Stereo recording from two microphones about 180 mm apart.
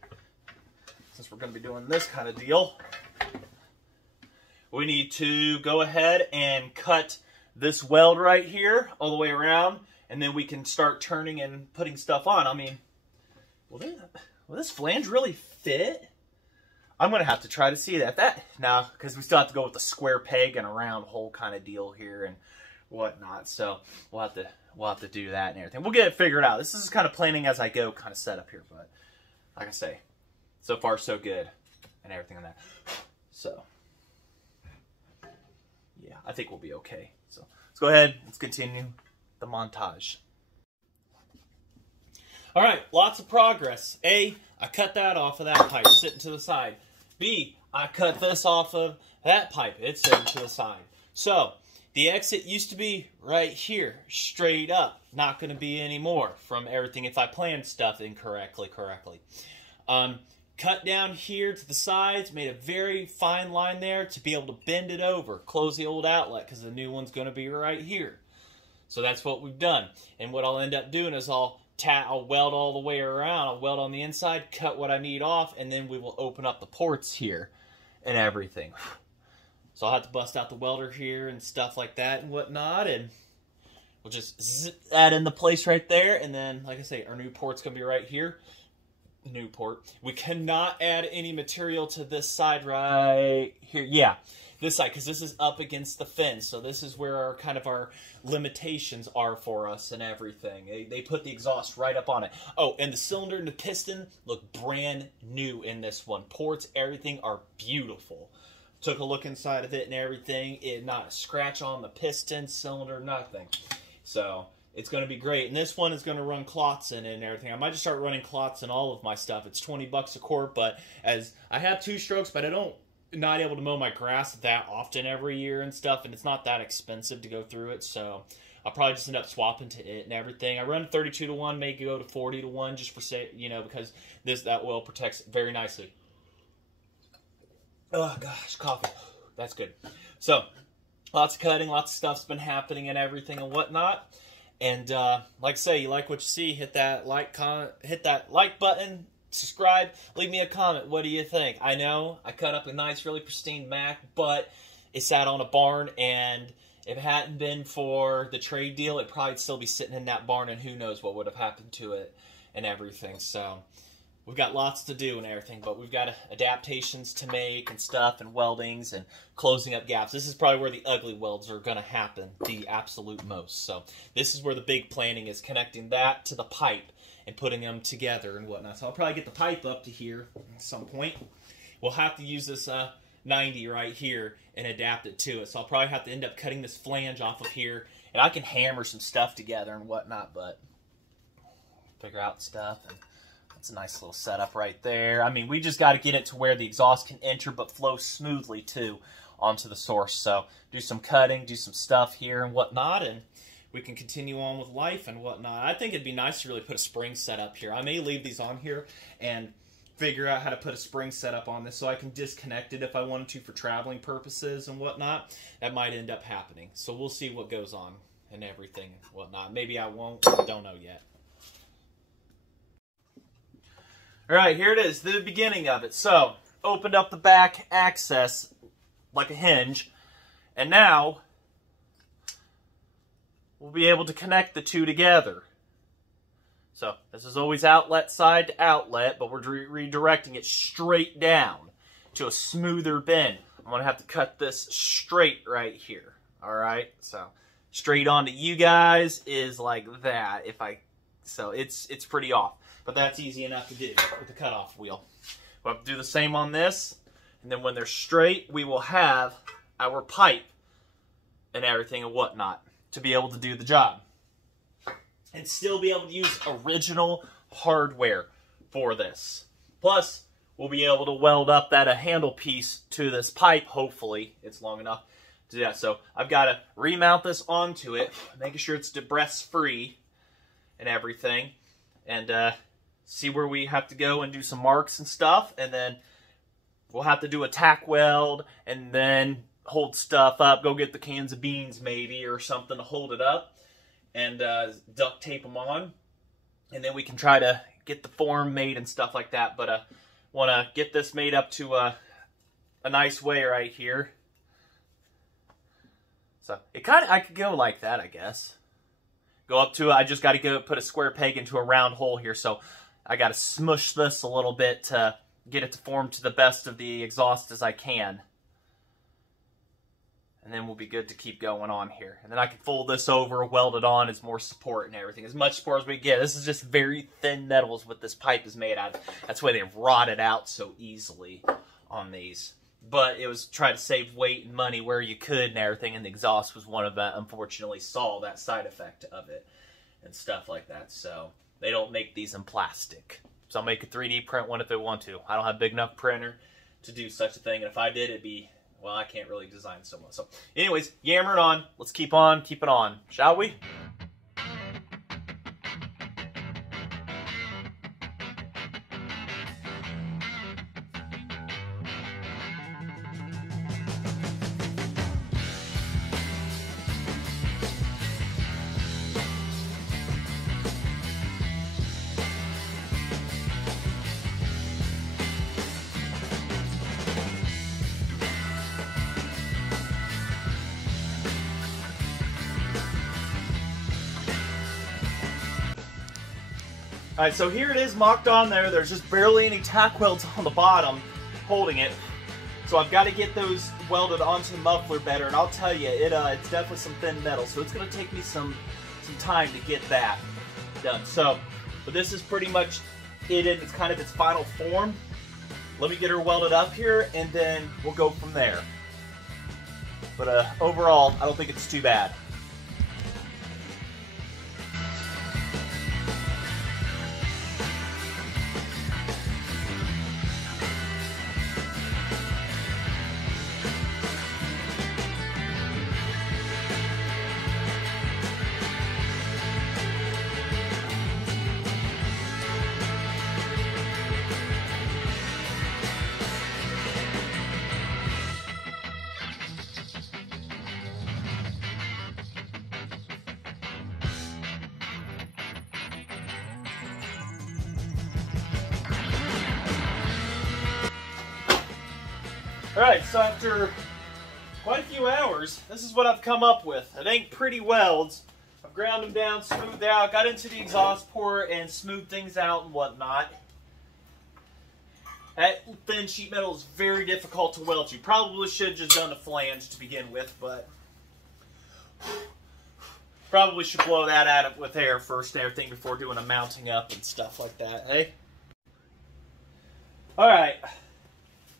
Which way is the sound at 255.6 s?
5° right (ahead or behind).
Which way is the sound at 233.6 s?
10° right (ahead or behind).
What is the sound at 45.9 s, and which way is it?
Clink, 35° right (ahead or behind).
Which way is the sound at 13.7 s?
Centre (ahead or behind).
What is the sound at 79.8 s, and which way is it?
Speech, 35° right (ahead or behind).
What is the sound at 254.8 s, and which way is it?
Speech, 30° right (ahead or behind).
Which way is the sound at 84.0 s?
40° right (ahead or behind).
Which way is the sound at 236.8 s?
10° right (ahead or behind).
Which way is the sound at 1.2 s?
15° right (ahead or behind).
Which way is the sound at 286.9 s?
5° right (ahead or behind).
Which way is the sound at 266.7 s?
25° right (ahead or behind).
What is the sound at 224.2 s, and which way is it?
A man's voice, 10° right (ahead or behind).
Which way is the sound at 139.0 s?
30° right (ahead or behind).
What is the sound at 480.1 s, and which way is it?
Speech, 10° right (ahead or behind).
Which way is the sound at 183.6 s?
45° right (ahead or behind).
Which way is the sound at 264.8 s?
40° right (ahead or behind).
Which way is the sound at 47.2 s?
35° right (ahead or behind).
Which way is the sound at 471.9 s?
20° right (ahead or behind).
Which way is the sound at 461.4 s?
Centre (ahead or behind).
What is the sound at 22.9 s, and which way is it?
Speech, 10° right (ahead or behind).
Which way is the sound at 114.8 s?
35° right (ahead or behind).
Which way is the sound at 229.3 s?
15° right (ahead or behind).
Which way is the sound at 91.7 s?
35° right (ahead or behind).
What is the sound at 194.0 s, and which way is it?
Speech, 20° right (ahead or behind).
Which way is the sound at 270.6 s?
5° right (ahead or behind).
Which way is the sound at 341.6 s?
Centre (ahead or behind).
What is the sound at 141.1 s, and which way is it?
Speech, 35° right (ahead or behind).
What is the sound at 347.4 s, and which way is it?
Speech, centre (ahead or behind).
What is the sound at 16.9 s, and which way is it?
Speech, centre (ahead or behind).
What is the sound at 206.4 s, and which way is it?
Speech, 45° right (ahead or behind).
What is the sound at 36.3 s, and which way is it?
Speech, 5° right (ahead or behind).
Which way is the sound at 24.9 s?
Centre (ahead or behind).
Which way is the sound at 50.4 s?
35° right (ahead or behind).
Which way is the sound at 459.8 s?
Centre (ahead or behind).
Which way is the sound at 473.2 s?
5° right (ahead or behind).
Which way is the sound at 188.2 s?
25° right (ahead or behind).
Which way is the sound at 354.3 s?
Centre (ahead or behind).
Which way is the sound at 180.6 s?
50° right (ahead or behind).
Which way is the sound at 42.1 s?
40° right (ahead or behind).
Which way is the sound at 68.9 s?
35° right (ahead or behind).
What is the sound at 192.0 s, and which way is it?
Speech, 30° right (ahead or behind).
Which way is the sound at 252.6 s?
20° right (ahead or behind).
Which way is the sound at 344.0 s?
10° right (ahead or behind).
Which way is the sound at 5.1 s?
Centre (ahead or behind).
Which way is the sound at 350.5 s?
Centre (ahead or behind).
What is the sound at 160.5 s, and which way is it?
Speech, 30° right (ahead or behind).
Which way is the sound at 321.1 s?
10° right (ahead or behind).